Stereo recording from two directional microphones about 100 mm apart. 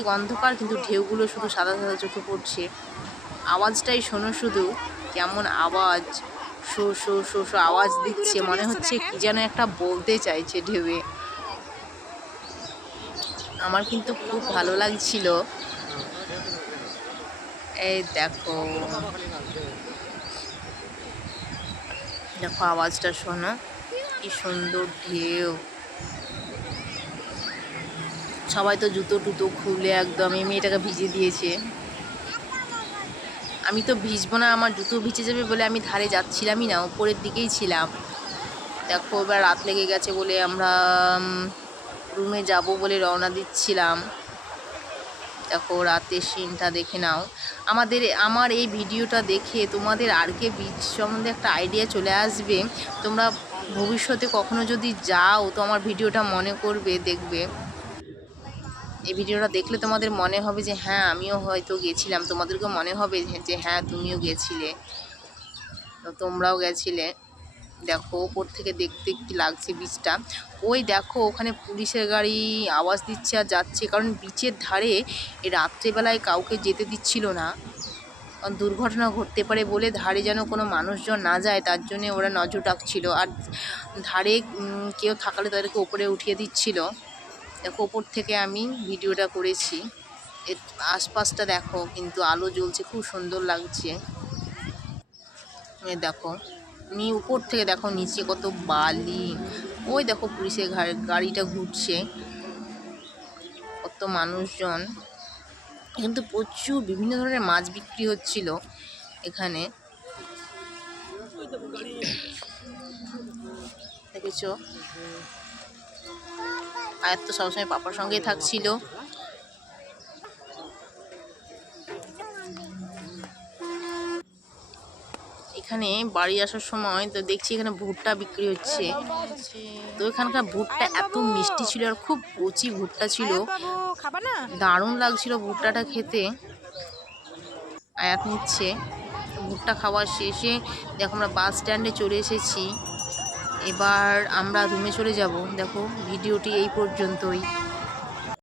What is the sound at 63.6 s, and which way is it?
Speech, 5° right (ahead or behind).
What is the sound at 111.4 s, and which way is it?
Music, 5° left (ahead or behind).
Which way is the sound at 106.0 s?
Centre (ahead or behind).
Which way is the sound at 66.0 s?
Centre (ahead or behind).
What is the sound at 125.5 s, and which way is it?
Speech, centre (ahead or behind).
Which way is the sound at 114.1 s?
5° right (ahead or behind).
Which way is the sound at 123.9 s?
10° left (ahead or behind).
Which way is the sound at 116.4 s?
20° left (ahead or behind).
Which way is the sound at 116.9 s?
5° right (ahead or behind).